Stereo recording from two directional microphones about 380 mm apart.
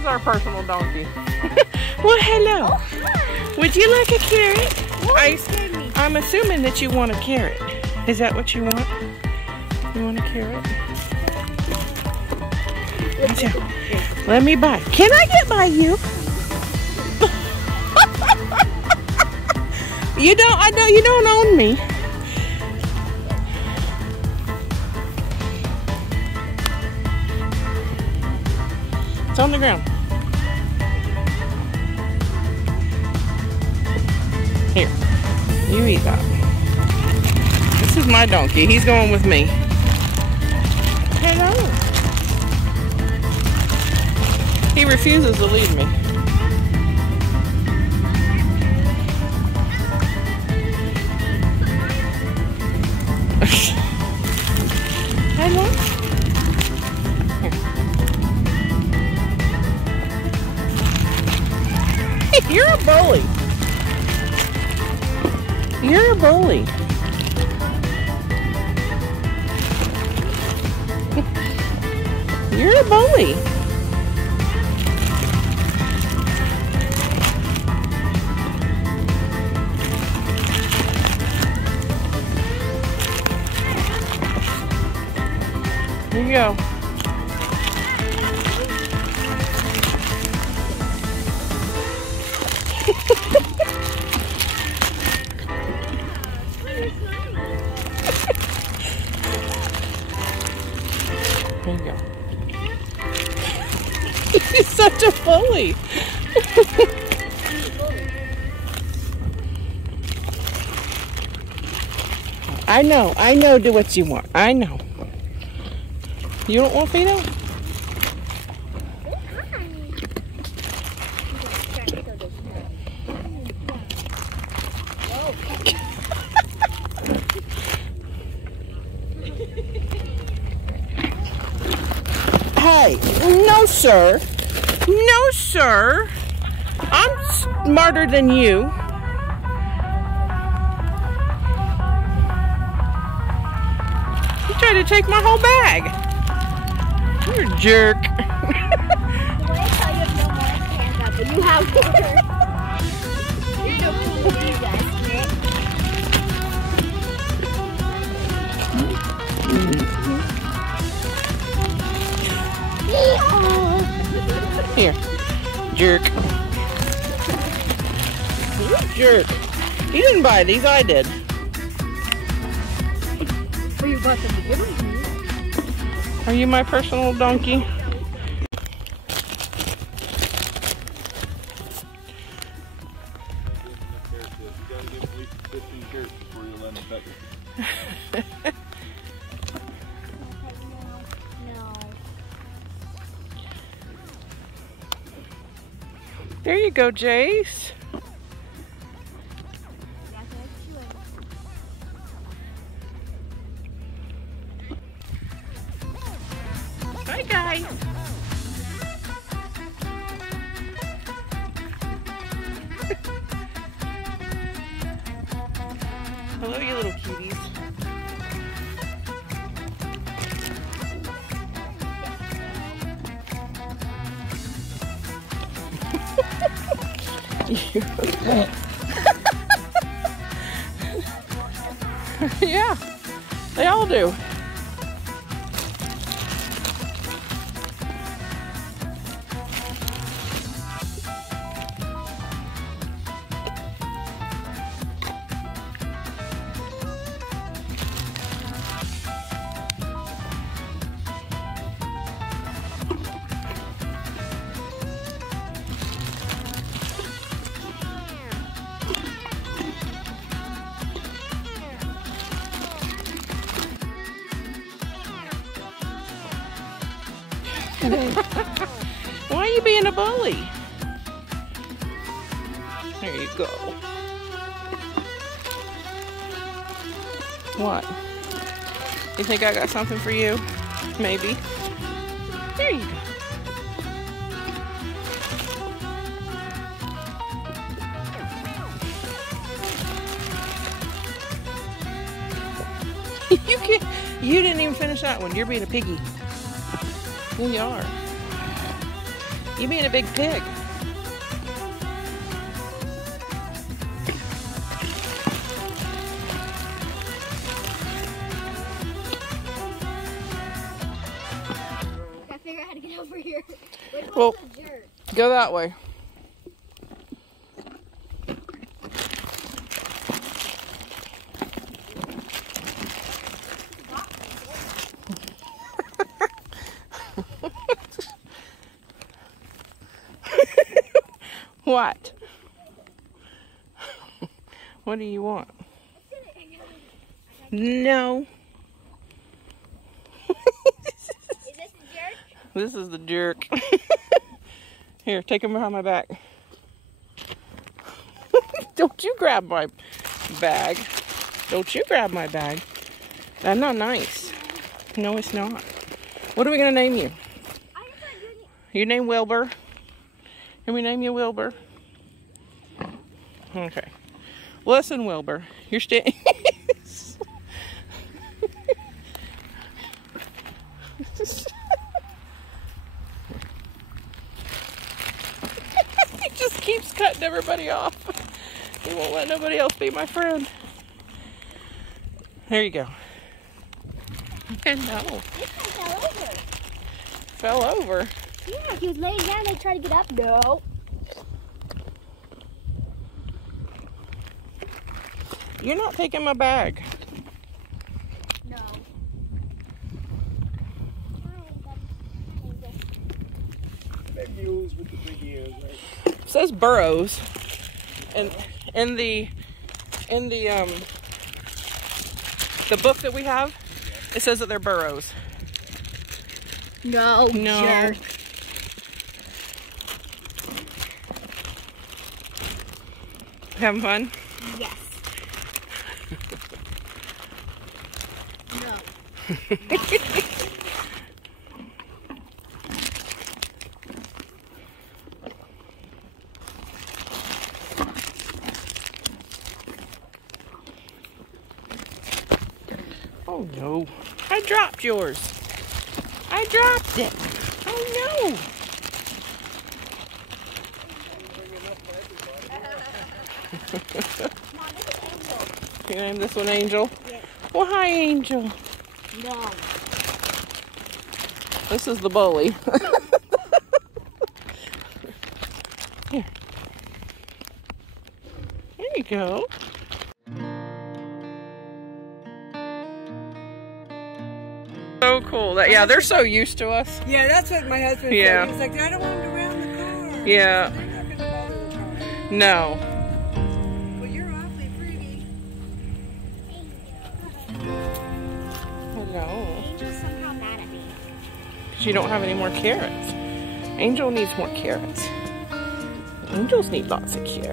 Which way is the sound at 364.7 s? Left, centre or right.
Centre.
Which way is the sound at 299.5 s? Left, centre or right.
Centre.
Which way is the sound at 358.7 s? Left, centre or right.
Centre.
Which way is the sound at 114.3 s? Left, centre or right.
Centre.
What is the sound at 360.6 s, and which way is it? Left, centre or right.
Speech, centre.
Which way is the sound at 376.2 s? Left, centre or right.
Centre.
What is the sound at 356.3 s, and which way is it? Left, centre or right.
Speech, centre.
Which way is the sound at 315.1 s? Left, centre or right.
Centre.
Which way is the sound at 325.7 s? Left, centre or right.
Centre.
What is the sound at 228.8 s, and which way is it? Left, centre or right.
Music, centre.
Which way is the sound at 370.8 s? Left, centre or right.
Centre.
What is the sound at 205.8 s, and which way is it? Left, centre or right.
Music, centre.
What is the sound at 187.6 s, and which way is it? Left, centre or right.
Music, centre.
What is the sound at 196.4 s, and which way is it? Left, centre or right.
Speech, centre.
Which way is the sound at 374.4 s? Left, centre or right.
Right.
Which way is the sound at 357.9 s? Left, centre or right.
Centre.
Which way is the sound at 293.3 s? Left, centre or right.
Centre.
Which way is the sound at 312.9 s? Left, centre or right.
Centre.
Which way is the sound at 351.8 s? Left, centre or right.
Centre.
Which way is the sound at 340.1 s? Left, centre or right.
Centre.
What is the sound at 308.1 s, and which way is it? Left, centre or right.
Music, centre.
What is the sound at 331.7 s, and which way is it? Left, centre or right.
Speech, centre.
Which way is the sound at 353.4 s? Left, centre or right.
Centre.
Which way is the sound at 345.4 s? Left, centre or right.
Centre.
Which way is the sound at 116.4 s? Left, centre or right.
Centre.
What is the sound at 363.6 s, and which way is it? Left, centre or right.
Speech, centre.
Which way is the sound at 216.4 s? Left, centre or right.
Centre.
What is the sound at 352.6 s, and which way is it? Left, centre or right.
Crumpling, centre.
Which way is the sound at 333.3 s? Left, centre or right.
Centre.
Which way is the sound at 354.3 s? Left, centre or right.
Centre.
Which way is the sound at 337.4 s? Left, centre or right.
Centre.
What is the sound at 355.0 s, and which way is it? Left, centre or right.
Speech, centre.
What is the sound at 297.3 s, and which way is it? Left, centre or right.
Speech, centre.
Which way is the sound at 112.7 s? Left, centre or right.
Centre.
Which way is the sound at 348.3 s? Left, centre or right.
Centre.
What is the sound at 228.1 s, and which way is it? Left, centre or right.
Speech, left.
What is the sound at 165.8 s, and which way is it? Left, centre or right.
Music, centre.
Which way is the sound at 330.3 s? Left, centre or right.
Centre.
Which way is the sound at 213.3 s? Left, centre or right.
Centre.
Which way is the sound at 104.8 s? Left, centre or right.
Centre.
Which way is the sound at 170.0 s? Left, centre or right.
Centre.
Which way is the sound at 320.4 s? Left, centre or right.
Centre.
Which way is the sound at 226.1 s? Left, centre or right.
Centre.